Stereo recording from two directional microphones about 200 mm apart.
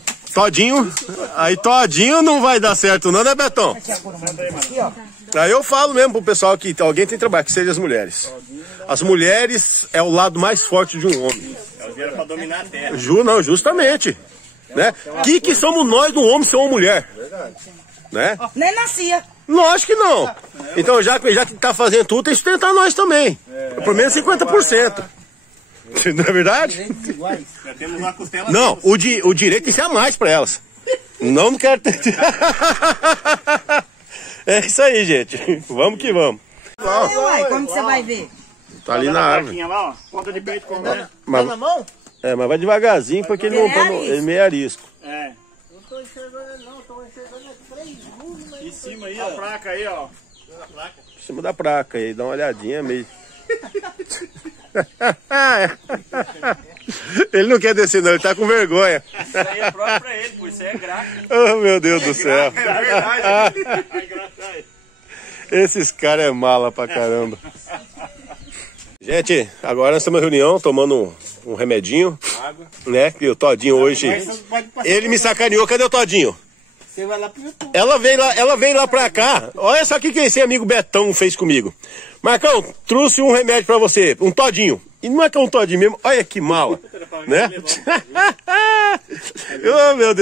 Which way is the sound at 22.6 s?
5° left (ahead or behind).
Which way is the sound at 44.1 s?
5° right (ahead or behind).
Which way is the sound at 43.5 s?
10° left (ahead or behind).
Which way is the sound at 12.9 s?
15° left (ahead or behind).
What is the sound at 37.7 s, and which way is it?
Speech, 25° right (ahead or behind).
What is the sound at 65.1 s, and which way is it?
A man's voice, 5° left (ahead or behind).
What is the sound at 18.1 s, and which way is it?
A man's voice, 5° left (ahead or behind).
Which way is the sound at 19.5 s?
5° left (ahead or behind).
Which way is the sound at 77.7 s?
5° left (ahead or behind).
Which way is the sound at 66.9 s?
20° left (ahead or behind).